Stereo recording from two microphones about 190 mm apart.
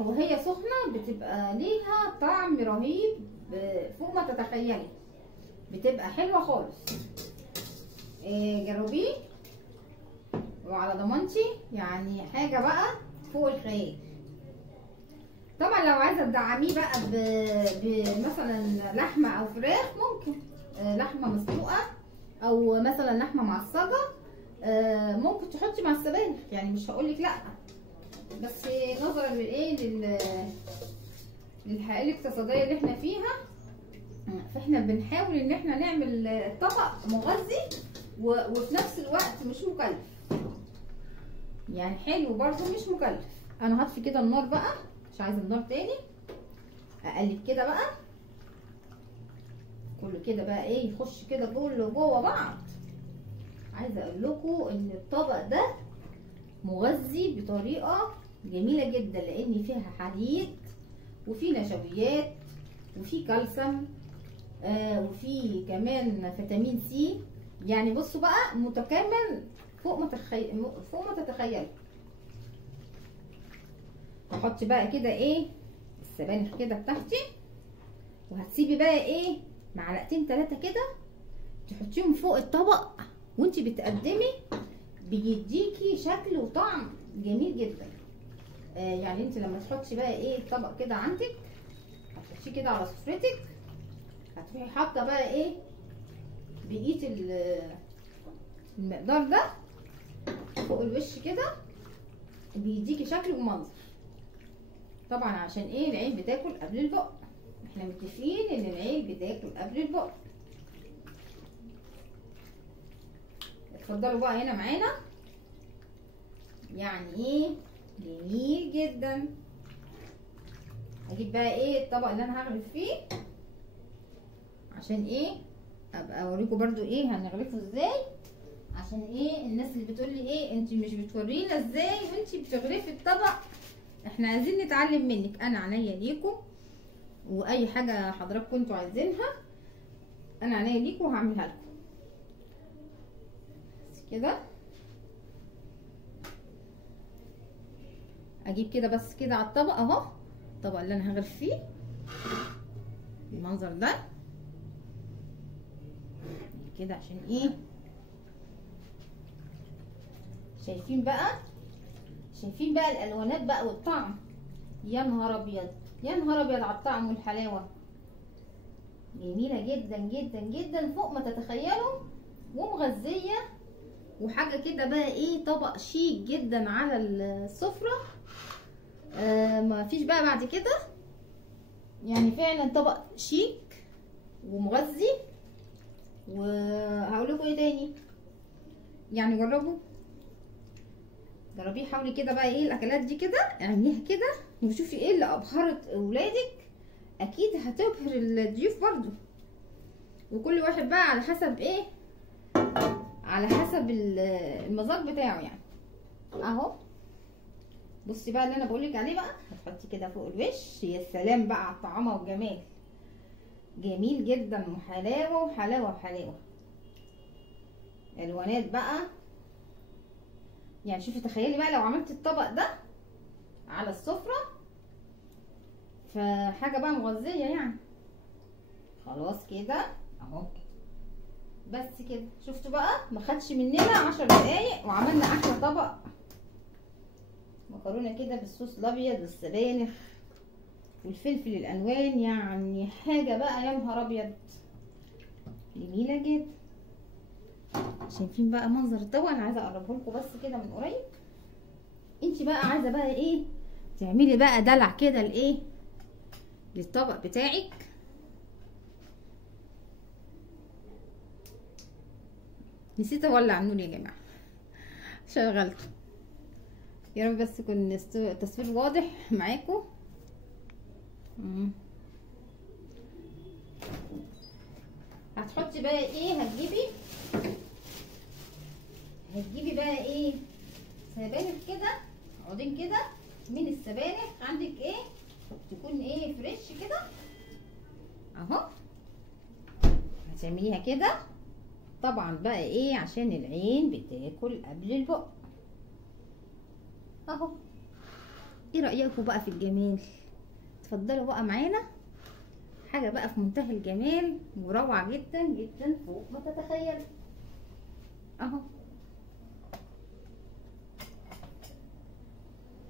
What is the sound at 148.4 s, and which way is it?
A woman's voice, 55° left (ahead or behind).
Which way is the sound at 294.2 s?
25° left (ahead or behind).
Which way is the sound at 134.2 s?
50° left (ahead or behind).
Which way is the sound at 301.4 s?
55° left (ahead or behind).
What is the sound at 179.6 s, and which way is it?
A woman's voice, 50° left (ahead or behind).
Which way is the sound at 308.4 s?
15° right (ahead or behind).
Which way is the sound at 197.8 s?
55° left (ahead or behind).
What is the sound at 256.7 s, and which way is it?
A woman's voice, 60° left (ahead or behind).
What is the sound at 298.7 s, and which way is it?
A woman's voice, 60° left (ahead or behind).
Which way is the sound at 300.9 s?
40° left (ahead or behind).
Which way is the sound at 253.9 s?
45° left (ahead or behind).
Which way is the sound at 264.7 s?
50° left (ahead or behind).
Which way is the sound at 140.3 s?
60° left (ahead or behind).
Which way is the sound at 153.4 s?
60° left (ahead or behind).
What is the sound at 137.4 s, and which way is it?
A woman's voice, 65° left (ahead or behind).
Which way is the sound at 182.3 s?
25° left (ahead or behind).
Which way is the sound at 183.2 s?
65° left (ahead or behind).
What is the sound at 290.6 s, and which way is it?
A woman's voice, 45° left (ahead or behind).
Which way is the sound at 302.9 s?
50° left (ahead or behind).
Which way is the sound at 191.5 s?
45° left (ahead or behind).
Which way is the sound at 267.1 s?
35° left (ahead or behind).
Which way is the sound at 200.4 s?
60° left (ahead or behind).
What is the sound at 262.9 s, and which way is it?
A woman's voice, 60° left (ahead or behind).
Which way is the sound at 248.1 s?
60° left (ahead or behind).